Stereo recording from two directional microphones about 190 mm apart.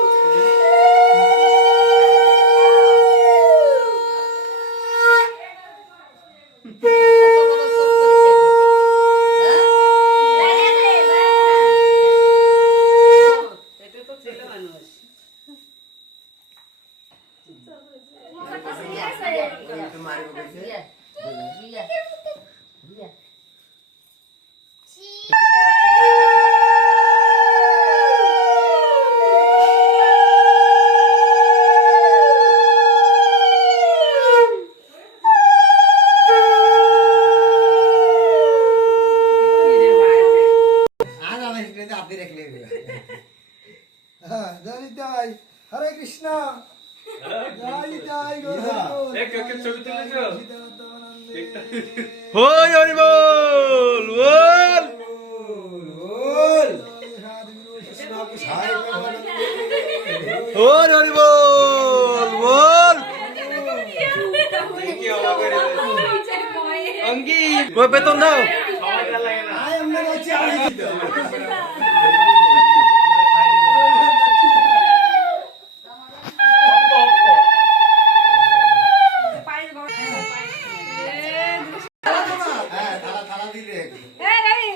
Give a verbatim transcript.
हरे कृष्णा जय जय गुरु एक एक ছবি তুলেছো होय हरि बोल बोल बोल होय हरि बोल बोल কি আওয়াজ করে अंगी कोई বেতন দাও আওয়াজ লাগে না আয় আমরা হচ্ছে আওয়াজ দিতে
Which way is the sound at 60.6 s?
25° right (ahead or behind).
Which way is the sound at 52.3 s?
5° right (ahead or behind).